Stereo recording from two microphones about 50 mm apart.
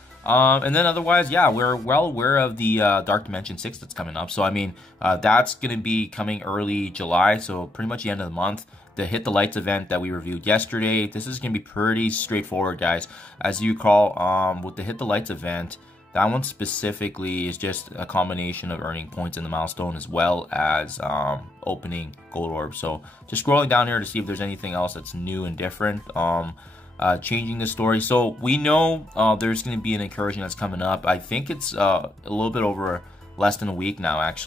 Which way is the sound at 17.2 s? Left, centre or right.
Left.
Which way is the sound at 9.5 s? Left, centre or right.
Left.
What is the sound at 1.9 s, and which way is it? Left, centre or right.
Speech, left.